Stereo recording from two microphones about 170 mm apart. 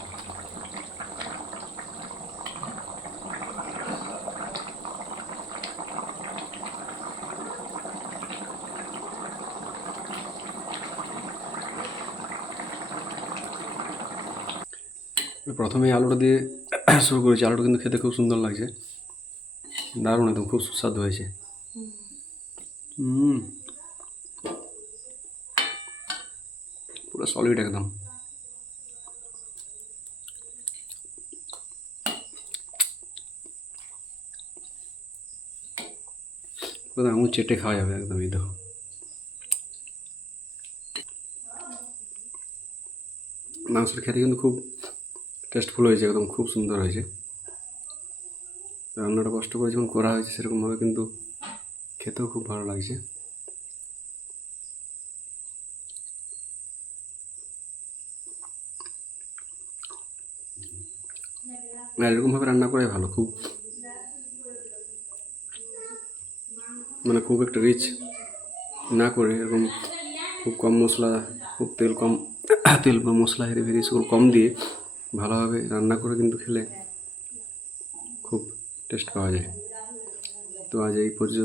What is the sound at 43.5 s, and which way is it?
Speech, 15° right (ahead or behind).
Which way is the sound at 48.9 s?
15° right (ahead or behind).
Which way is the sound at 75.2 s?
15° right (ahead or behind).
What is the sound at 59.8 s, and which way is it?
Cricket, 15° right (ahead or behind).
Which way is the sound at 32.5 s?
Centre (ahead or behind).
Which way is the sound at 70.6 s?
15° right (ahead or behind).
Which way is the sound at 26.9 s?
5° left (ahead or behind).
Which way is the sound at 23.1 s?
10° right (ahead or behind).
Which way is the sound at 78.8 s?
10° right (ahead or behind).